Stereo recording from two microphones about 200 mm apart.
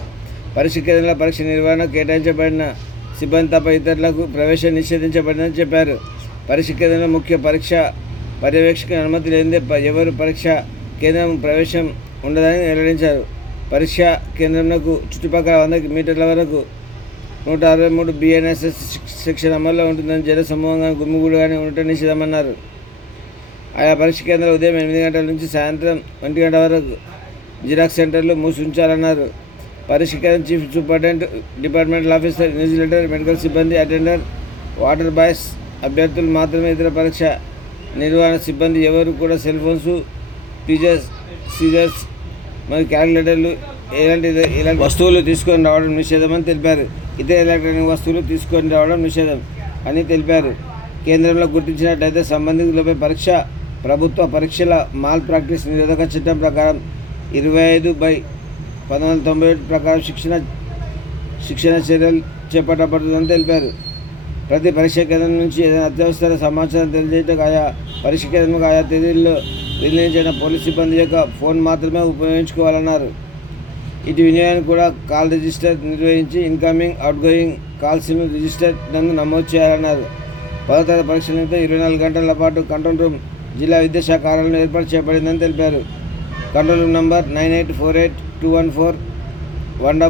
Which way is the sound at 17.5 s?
45° left (ahead or behind).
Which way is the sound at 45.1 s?
40° left (ahead or behind).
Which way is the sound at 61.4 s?
40° left (ahead or behind).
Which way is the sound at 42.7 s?
45° left (ahead or behind).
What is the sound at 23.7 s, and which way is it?
Speech, 45° left (ahead or behind).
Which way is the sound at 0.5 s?
45° left (ahead or behind).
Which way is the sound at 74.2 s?
40° left (ahead or behind).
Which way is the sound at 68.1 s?
40° left (ahead or behind).